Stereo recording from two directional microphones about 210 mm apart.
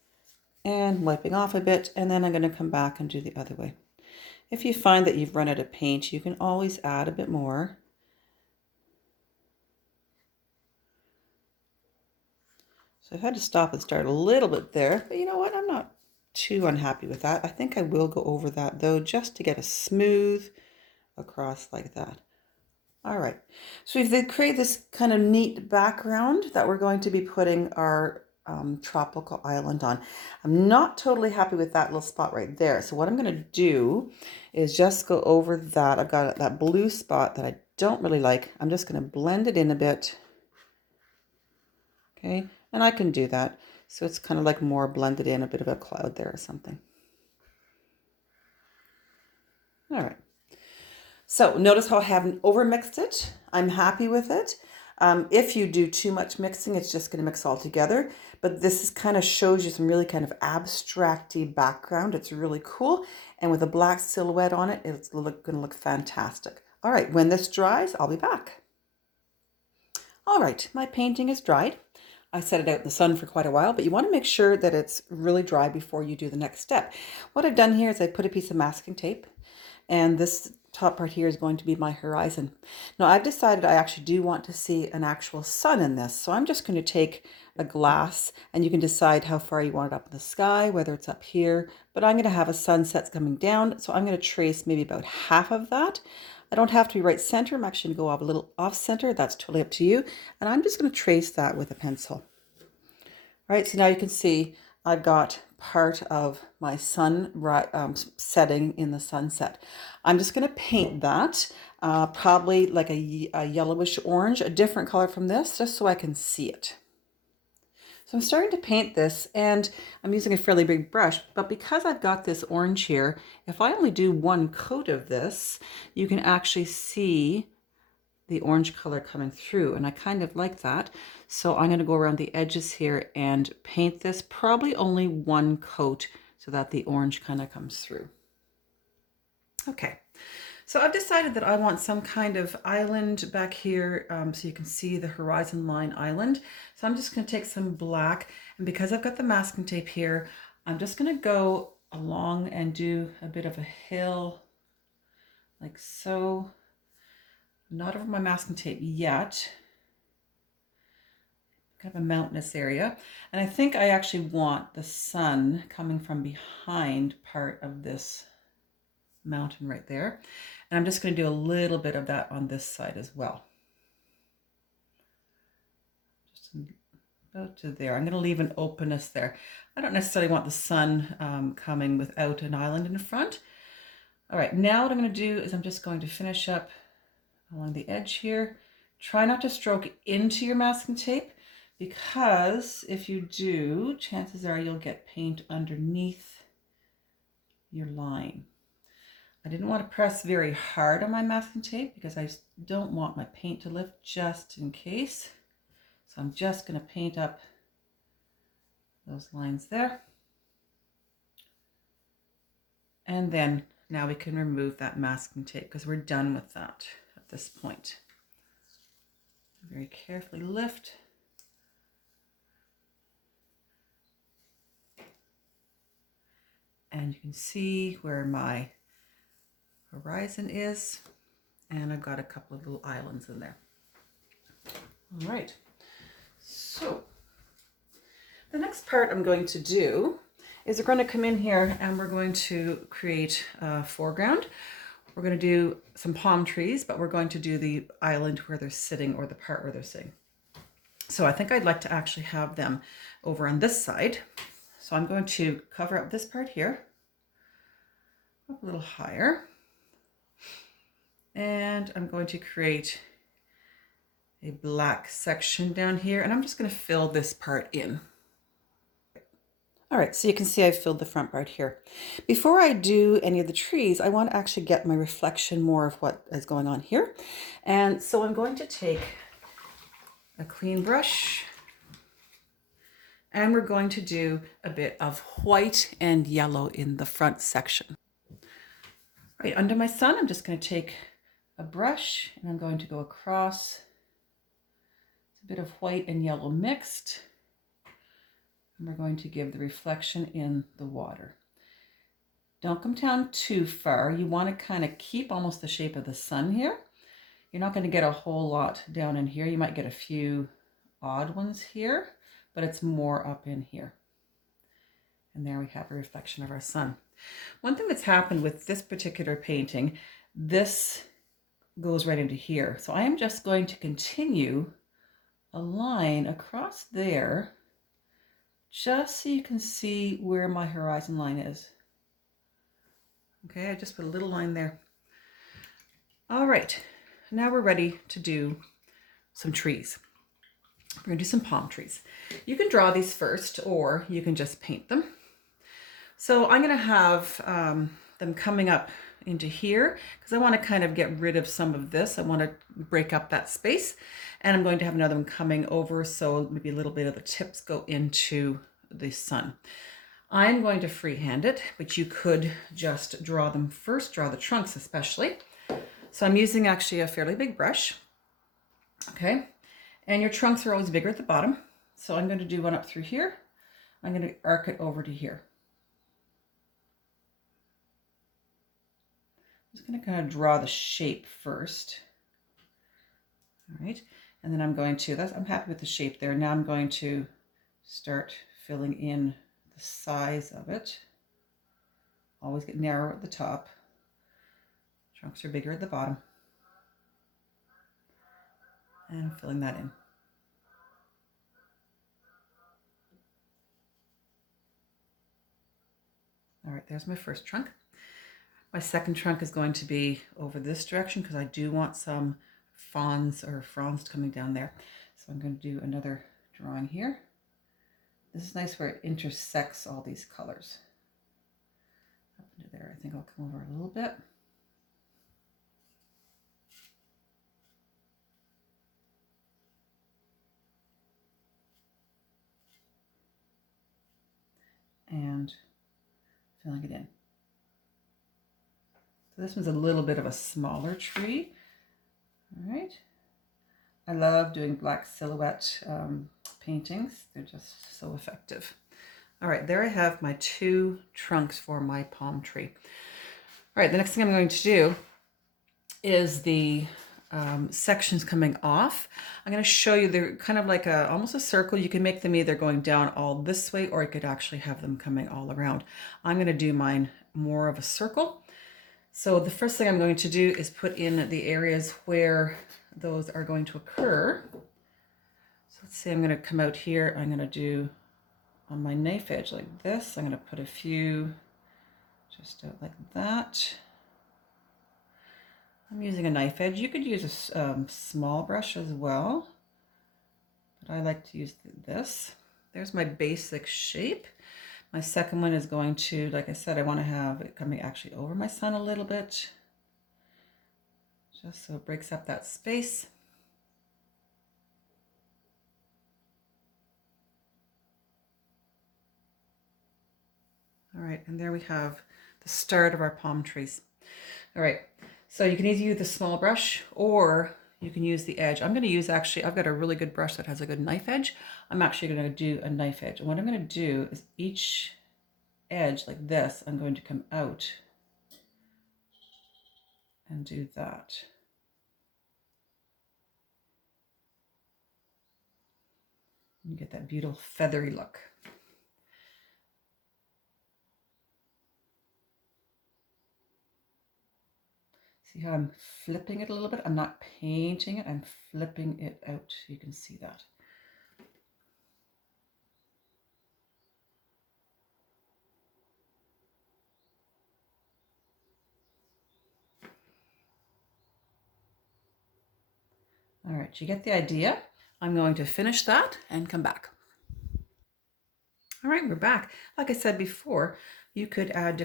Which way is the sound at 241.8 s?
50° left (ahead or behind).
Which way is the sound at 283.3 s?
50° left (ahead or behind).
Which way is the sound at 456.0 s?
30° left (ahead or behind).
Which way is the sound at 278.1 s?
5° left (ahead or behind).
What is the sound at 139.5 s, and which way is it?
Speech, 50° left (ahead or behind).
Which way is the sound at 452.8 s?
40° left (ahead or behind).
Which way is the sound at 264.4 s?
40° left (ahead or behind).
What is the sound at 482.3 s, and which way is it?
Speech, 30° left (ahead or behind).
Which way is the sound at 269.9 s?
30° left (ahead or behind).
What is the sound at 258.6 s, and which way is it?
Speech, 40° left (ahead or behind).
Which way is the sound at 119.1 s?
20° left (ahead or behind).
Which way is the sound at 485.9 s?
35° left (ahead or behind).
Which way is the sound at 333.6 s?
45° left (ahead or behind).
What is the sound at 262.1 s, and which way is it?
Speech, 40° left (ahead or behind).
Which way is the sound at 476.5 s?
35° left (ahead or behind).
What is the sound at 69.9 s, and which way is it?
Speech, 25° left (ahead or behind).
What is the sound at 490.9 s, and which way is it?
Speech, 30° left (ahead or behind).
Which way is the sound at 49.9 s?
20° left (ahead or behind).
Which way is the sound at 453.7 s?
40° left (ahead or behind).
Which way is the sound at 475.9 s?
40° left (ahead or behind).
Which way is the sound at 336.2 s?
40° left (ahead or behind).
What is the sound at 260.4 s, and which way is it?
Speech, 40° left (ahead or behind).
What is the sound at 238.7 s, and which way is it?
Speech, 5° left (ahead or behind).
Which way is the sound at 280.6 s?
45° left (ahead or behind).